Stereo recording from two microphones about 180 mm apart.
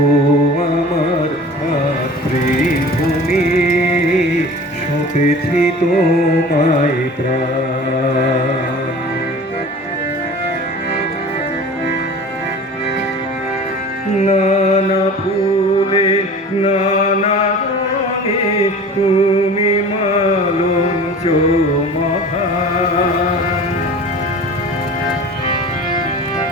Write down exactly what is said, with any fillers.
আমার মাতৃভূমি সপেছি তোমায় প্রাণ। নানা ফুলে নানা রঙে তুমি মালঞ্চ মহান।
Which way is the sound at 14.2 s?
40° left (ahead or behind).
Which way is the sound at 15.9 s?
30° left (ahead or behind).